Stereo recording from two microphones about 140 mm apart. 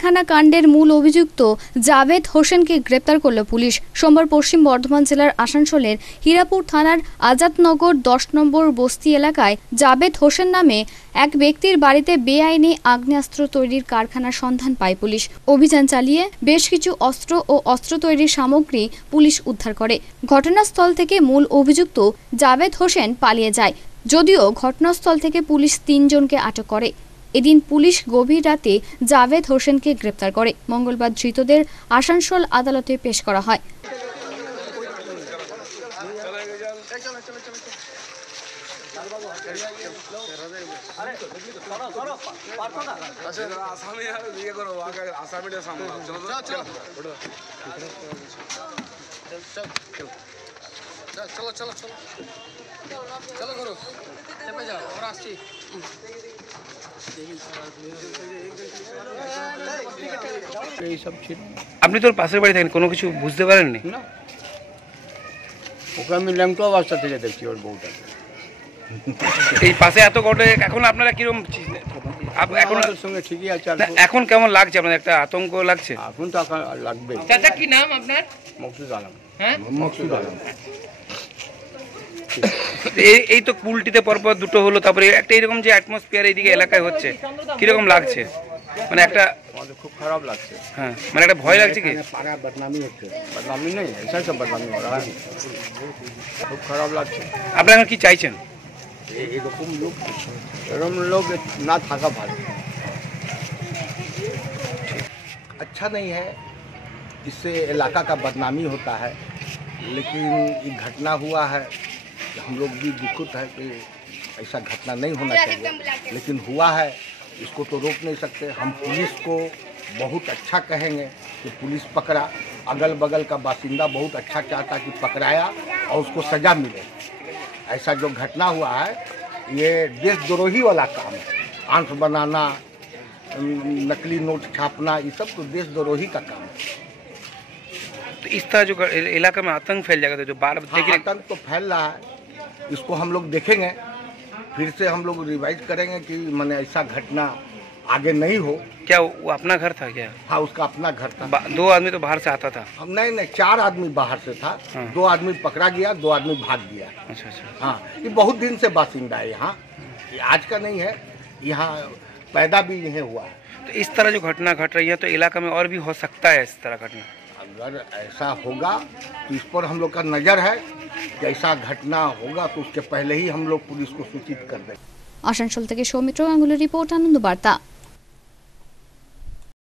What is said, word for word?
কারখানা কাণ্ডের মূল অভিযুক্ত জাভেদ হোসেনকে গ্রেপ্তার করল পুলিশ। সোমবার পশ্চিম বর্ধমান জেলার আসানসোলের হীরাপুর থানার আজাদনগর দশ নম্বর বস্তি এলাকায় জাভেদ হোসেন নামে এক ব্যক্তির বাড়িতে বেআইনি আগ্নেয়াস্ত্র তৈরির কারখানার সন্ধান পায় পুলিশ। অভিযান চালিয়ে বেশ কিছু অস্ত্র ও অস্ত্র তৈরির সামগ্রী পুলিশ উদ্ধার করে। ঘটনাস্থল থেকে মূল অভিযুক্ত জাভেদ হোসেন পালিয়ে যায়, যদিও ঘটনাস্থল থেকে পুলিশ তিনজনকে আটক করে। এদিন পুলিশ গভীর রাতে জাভেদ হোসেনকে গ্রেপ্তার করে। মঙ্গলবার ধৃতদের আসানসোল আদালতে পেশ করা হয়। चलो चलो चलो चलो करो चले जाओ और आसी এই সব ছিল। আপনি তোর পাশের বাড়ি থাকেন, কোনো কিছু বুঝতে পারেননি? না, ওকে আমি ল্যাংটো অবস্থা থেকে দেখছি ওর বউটা। এই পাশে এত ঘটে, এখন আপনারা কিরকম? এখন ওর সঙ্গে ঠিকই আছে। এখন কেমন লাগছে আপনাদের? একটা আতঙ্ক লাগছে? এখন তো লাগবে। চাচা কি নাম আপনার? মকসুদ আলম। হ্যাঁ, মকসুদ আলম। এই তো পুলটিতে পরপর দুটো হলো, তারপরে একটা এরকম যে অ্যাটমসফিয়ার এইদিকে এলাকায় হচ্ছে, কিরকম লাগছে? মানে একটা আমাদের খুব খারাপ লাগছে। হ্যাঁ, মানে একটা ভয় লাগছে কি পাড়া বদনামি হচ্ছে? বদনামি নেই, ऐसा सब बदनामी हो रहा है, খুব খারাপ লাগছে। আপনারা এখন কি চাইছেন? এরকম লোক এরকম লোক না থাকা ভালো, अच्छा नहीं है। इससे इलाका का बदनामी होता है। लेकिन ये घटना हुआ है, हम लोग भी दुखित है कि ऐसा घटना नहीं होना चाहिए, लेकिन हुआ है, इसको तो रोक नहीं सकते। हम पुलिस को बहुत अच्छा कहेंगे कि पुलिस पकड़ा, अगल बगल का बासिंदा बहुत अच्छा चाहता कि पकड़ाया और उसको सज़ा मिले। ऐसा जो घटना हुआ है ये देशद्रोही वाला काम है। आंख बनाना, नकली नोट छापना, ये सब तो देशद्रोही का काम है। तो इस तरह जो इलाका में आतंक फैल जाएगा, तो जो बार हाँ, आतंक तो फैल रहा है, इसको हम लोग देखेंगे, फिर से हम लोग रिवाइज करेंगे कि माने ऐसा घटना आगे नहीं हो। क्या वो अपना घर था क्या? हाँ, उसका अपना घर था। दो आदमी तो बाहर से आता था? नहीं नहीं, चार आदमी बाहर से था। हाँ। दो आदमी पकड़ा गया, दो आदमी भाग गया। अच्छा अच्छा। हाँ, ये बहुत दिन से बासिंदा है यहाँ, आज का नहीं है, यहाँ पैदा भी यही हुआ है। तो इस तरह जो घटना घट रही है, तो इलाका में और भी हो सकता है इस तरह घटना? अगर ऐसा होगा तो इस पर हम लोग का नज़र है कि ऐसा घटना होगा तो उसके पहले ही हम लोग पुलिस को सूचित कर देंगे। आसानसोल থেকে সৌমিত্র গাঙ্গুলির রিপোর্ট, আনন্দ বার্তা।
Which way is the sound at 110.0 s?
25° left (ahead or behind).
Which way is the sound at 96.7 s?
Centre (ahead or behind).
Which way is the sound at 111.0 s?
40° left (ahead or behind).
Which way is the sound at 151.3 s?
5° left (ahead or behind).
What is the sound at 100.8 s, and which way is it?
A man's voice, centre (ahead or behind).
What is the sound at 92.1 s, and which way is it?
Speech, 70° right (ahead or behind).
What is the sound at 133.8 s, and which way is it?
A man's voice, 40° left (ahead or behind).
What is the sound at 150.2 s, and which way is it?
A man's voice, 40° left (ahead or behind).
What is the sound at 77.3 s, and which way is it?
Speech, 90° left.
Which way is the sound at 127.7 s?
40° left (ahead or behind).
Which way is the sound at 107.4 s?
45° left (ahead or behind).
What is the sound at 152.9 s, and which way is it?
A man's voice, 40° left (ahead or behind).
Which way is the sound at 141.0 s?
40° left (ahead or behind).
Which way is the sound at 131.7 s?
35° left (ahead or behind).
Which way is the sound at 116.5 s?
40° left (ahead or behind).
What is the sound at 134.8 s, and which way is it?
A man's voice, 40° left (ahead or behind).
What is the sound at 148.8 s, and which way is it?
A man's voice, 10° left (ahead or behind).